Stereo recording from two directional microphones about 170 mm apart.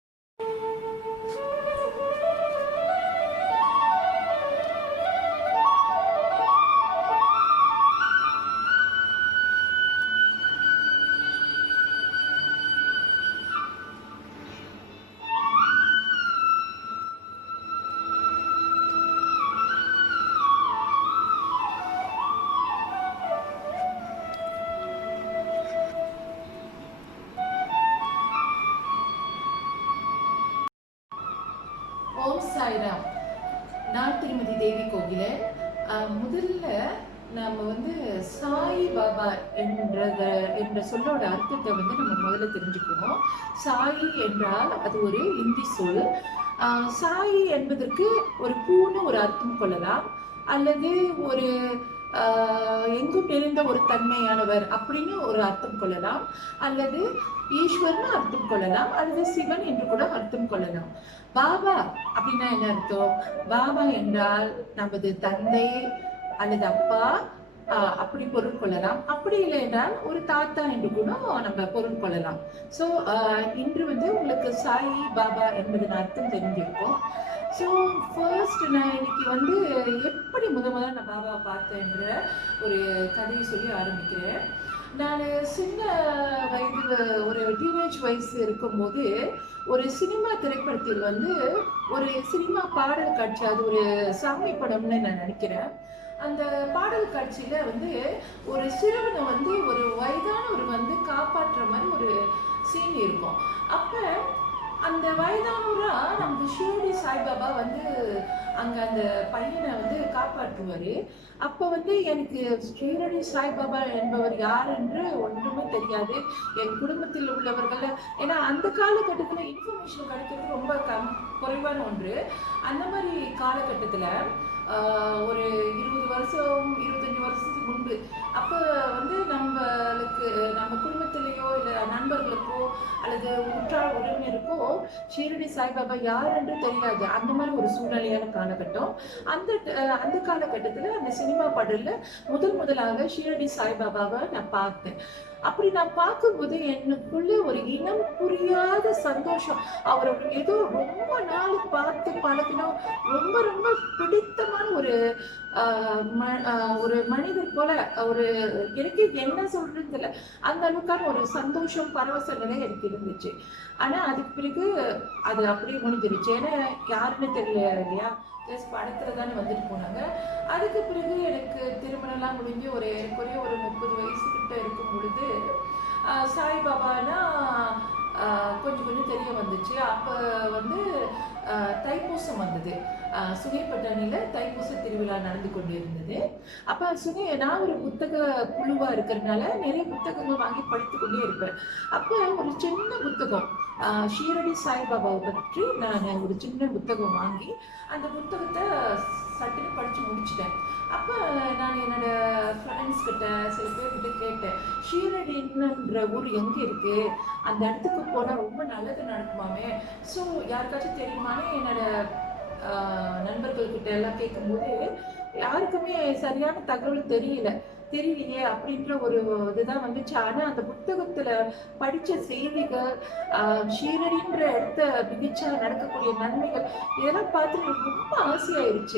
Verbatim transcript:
ஓம் சாய்ராம். நான் திருமதி தேவி கோகிலன். முதல்ல நம்ம வந்து சாய் பாபா என்றத என்ற சொல்லோட அர்த்தத்தை வந்து நம்ம முதல்ல தெரிஞ்சுக்கணும். சாய் என்றால் அது ஒரு இந்தி சொல். சாய் என்பதற்கு ஒரு பூன்னு ஒரு அர்த்தம் கொள்ளலாம், அல்லது ஒரு எங்கும் நிறைந்த ஒரு தன்மையானவர் அப்படின்னு ஒரு அர்த்தம் கொள்ளலாம், அல்லது ஈஸ்வரன் அர்த்தம் கொள்ளலாம், அல்லது சிவன் என்று கூட அர்த்தம் கொள்ளலாம். பாபா அப்படின்னா என்ன அர்த்தம்? பாபா என்றால் நமது தந்தை அல்லது அப்பா அப்படி பொருள் கொள்ளலாம். அப்படி இல்லை என்றால் ஒரு தாத்தா என்று கூட நம்ம பொருள் கொள்ளலாம். ஸோ இன்று வந்து உங்களுக்கு சாய் பாபா என்பதன் அர்த்தம் தெரிஞ்சிருக்கும். ஸோ ஃபர்ஸ்ட் நான் இன்னைக்கு வந்து எப்படி முத முதல்ல நான் பாபாவை பார்த்தேன்ற ஒரு கதையை சொல்லி ஆரம்பிக்கிறேன். நான் சின்ன வயது ஒரு டீனேஜ் வயசு இருக்கும்போது ஒரு சினிமா திரைப்படத்தில் வந்து ஒரு சினிமா பாடல் காட்சி, அது ஒரு சாமி படம்னு நான் நினைக்கிறேன். அந்த பாடல் காட்சியில வந்து ஒரு சிறுவனை வந்து ஒரு வயதானவர் வந்து காப்பாற்றுற மாதிரி ஒரு சீன் இருக்கும். அப்ப அந்த வயதானவரா நமக்கு ஷிரடி சாய்பாபா வந்து அங்க அந்த பையனை வந்து காப்பாற்றுவாரு. அப்ப வந்து எனக்கு ஷிரடி சாய்பாபா என்பவர் யார் என்று ஒன்றுமே தெரியாது. என் குடும்பத்தில் உள்ளவர்கள், ஏன்னா அந்த காலகட்டத்துல இன்ஃபர்மேஷன் கிடைக்கிறது ரொம்ப கம் குறைவான ஒன்று. அந்த மாதிரி காலகட்டத்துல ஒரு இருபது வருஷம் இருபத்தஞ்சு வருஷத்துக்கு முன்பு அப்போ வந்து நம்மளுக்கு நம்ம குடும்பத்திலேயோ இல்லை நண்பர்களுக்கோ அல்லது உற்றார் உறவினருக்கோ ஷிரடி சாய்பாபா யார் என்று தெரியாது. அந்த மாதிரி ஒரு சூழ்நிலையான காலகட்டம். அந்த அந்த காலகட்டத்தில் அந்த சினிமா பாடலில் முதல் முதலாக ஷிரடி சாய்பாபாவை நான் பார்த்தேன். அப்படி நான் பார்க்கும்போது எனக்குள்ள ஒரு இனம் புரியாத சந்தோஷம். அவர் ஏதோ ரொம்ப நாள் பார்த்து பழகினோம், ரொம்ப ரொம்ப பிடித்தமான ஒரு ஒரு மனிதர் போல ஒரு எனக்கு என்ன சொல்றது இல்லை, அந்த அளவுக்கான ஒரு சந்தோஷம் பரவச நிலை எனக்கு இருந்துச்சு. ஆனா அதுக்கு பிறகு அது அப்படியே முடிஞ்சிருச்சு. ஏன்னா யாருன்னு தெரியல இல்லையா, ஜஸ்ட் படத்துல தானே வந்துட்டு போனாங்க. அதுக்கு பிறகு எனக்கு திருமணம்லாம் முடிஞ்சு ஒரு ஏற்குறைய ஒரு முப்பது வயசுக்கிட்ட இருக்கும் பொழுது சாய்பாபானா கொஞ்சம் கொஞ்சம் தெரிய வந்துச்சு. அப்போ வந்து தைப்பூசம் வந்தது. சுகைப்பட்டாணியில் தைப்பூச திருவிழா நடந்து கொண்டு இருந்தது. அப்போ சுகை நான் ஒரு புத்தக குழுவாக இருக்கிறதுனால நிறைய புத்தகங்கள் வாங்கி படித்து கொண்டே இருப்பேன். அப்போ ஒரு சின்ன புத்தகம் ஷிரடி சாய்பாபாவை பற்றி நான் ஒரு சின்ன புத்தகம் வாங்கி அந்த புத்தகத்தை சட்டுன்னு படித்து முடிச்சிட்டேன். அப்போ நான் என்னோட ஃப்ரெண்ட்ஸ் கிட்ட சில பேர்கிட்ட கேட்டேன், ஷிரடின்ற ஊர் எங்கே இருக்கு, அந்த இடத்துக்கு போனால் ரொம்ப நல்லது நடக்குமாமே, ஸோ யாருக்காச்சும் தெரியுமானே என்னோட நண்பர்கள்கிட்ட எல்லாம் கேட்கும்போது யாருக்குமே சரியான தகவல் தெரியல தெரியலையே அப்படின்ற ஒரு இதுதான் வந்துச்சு. ஆனால் அந்த புத்தகத்தில் படித்த செய்திகள், ஷிரடின்ற இடத்த மிதிச்சா நடக்கக்கூடிய நன்மைகள், இதெல்லாம் பார்த்து ரொம்ப ஆசையாயிருச்சு.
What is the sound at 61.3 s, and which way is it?
Speech, 20° left (ahead or behind).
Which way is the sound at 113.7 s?
20° left (ahead or behind).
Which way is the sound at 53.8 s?
20° left (ahead or behind).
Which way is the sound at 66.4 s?
20° left (ahead or behind).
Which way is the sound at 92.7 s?
20° left (ahead or behind).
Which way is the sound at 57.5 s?
20° left (ahead or behind).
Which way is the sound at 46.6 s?
20° left (ahead or behind).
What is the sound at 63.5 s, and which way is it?
Speech, 20° left (ahead or behind).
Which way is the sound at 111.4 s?
20° left (ahead or behind).